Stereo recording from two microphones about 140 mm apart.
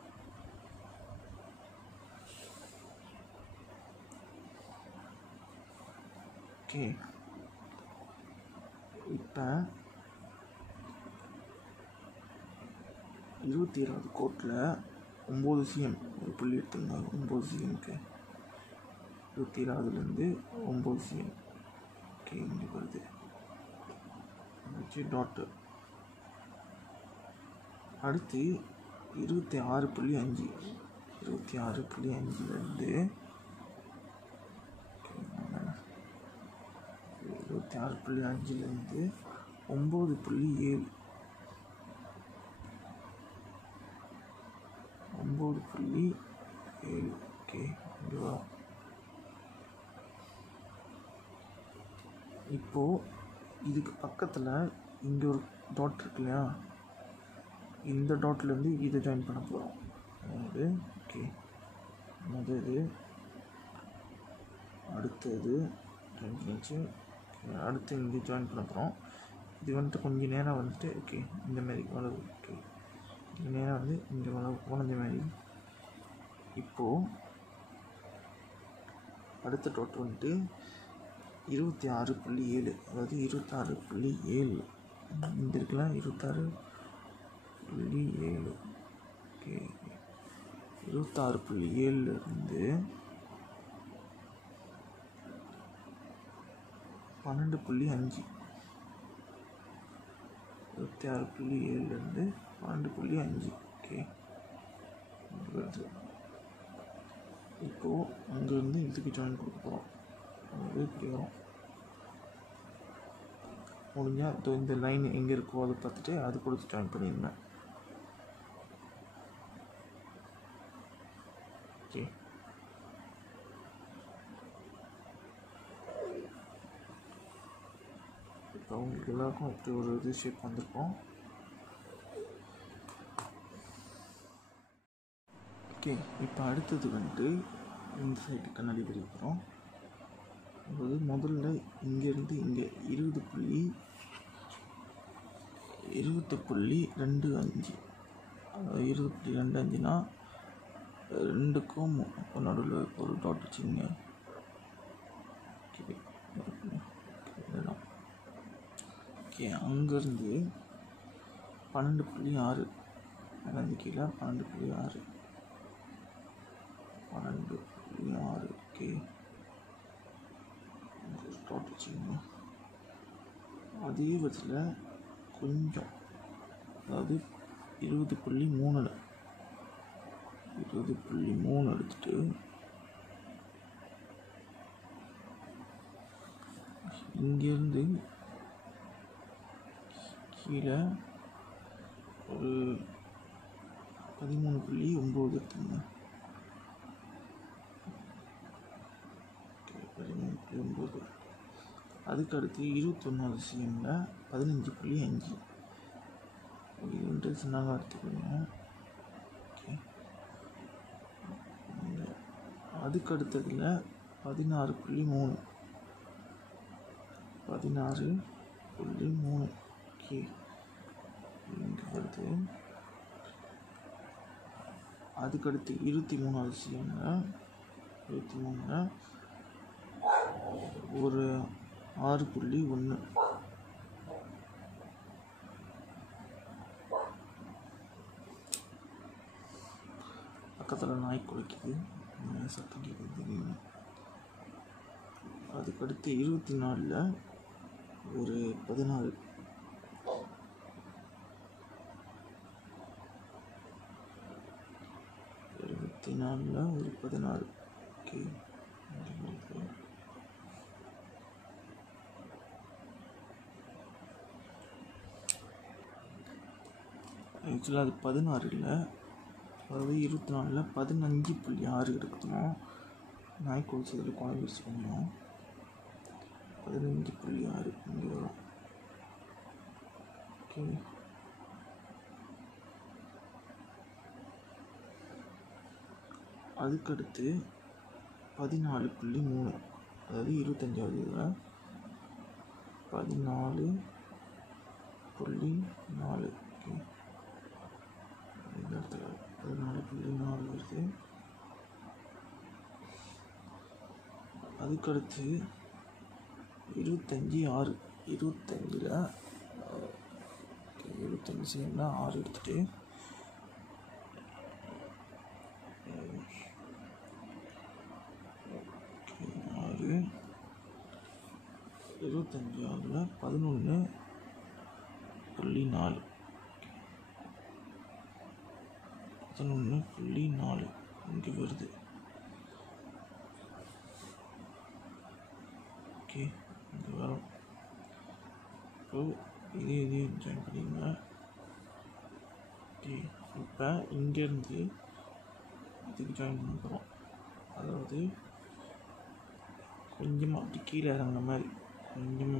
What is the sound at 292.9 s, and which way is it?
Speech, 30° left (ahead or behind).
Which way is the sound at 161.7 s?
30° left (ahead or behind).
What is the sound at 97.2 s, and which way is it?
Speech, 20° left (ahead or behind).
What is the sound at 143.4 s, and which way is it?
Speech, 30° left (ahead or behind).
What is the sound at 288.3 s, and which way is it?
Speech, 30° left (ahead or behind).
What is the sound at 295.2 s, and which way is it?
Speech, 25° left (ahead or behind).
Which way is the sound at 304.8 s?
35° left (ahead or behind).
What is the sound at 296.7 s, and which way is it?
Speech, 30° left (ahead or behind).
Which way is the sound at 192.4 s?
30° left (ahead or behind).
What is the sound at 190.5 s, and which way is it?
Speech, 35° left (ahead or behind).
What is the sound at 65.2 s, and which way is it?
Speech, 25° left (ahead or behind).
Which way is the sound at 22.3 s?
20° left (ahead or behind).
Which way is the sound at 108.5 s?
30° left (ahead or behind).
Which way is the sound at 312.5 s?
45° left (ahead or behind).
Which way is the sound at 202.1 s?
35° left (ahead or behind).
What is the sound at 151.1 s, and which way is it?
Speech, 35° left (ahead or behind).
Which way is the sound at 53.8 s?
25° left (ahead or behind).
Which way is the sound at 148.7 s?
30° left (ahead or behind).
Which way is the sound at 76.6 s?
25° left (ahead or behind).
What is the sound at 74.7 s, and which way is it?
Speech, 25° left (ahead or behind).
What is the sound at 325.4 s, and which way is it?
Speech, 45° left (ahead or behind).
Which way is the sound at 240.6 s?
35° left (ahead or behind).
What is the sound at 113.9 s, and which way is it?
Speech, 30° left (ahead or behind).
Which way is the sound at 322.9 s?
40° left (ahead or behind).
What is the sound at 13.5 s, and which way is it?
Speech, 25° left (ahead or behind).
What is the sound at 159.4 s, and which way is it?
Speech, 35° left (ahead or behind).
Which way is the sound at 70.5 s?
20° left (ahead or behind).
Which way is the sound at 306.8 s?
35° left (ahead or behind).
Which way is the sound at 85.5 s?
25° left (ahead or behind).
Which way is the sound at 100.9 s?
20° left (ahead or behind).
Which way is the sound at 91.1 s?
40° left (ahead or behind).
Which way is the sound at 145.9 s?
35° left (ahead or behind).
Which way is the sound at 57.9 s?
20° left (ahead or behind).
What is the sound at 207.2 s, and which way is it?
Speech, 30° left (ahead or behind).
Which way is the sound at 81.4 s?
25° left (ahead or behind).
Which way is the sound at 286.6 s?
25° left (ahead or behind).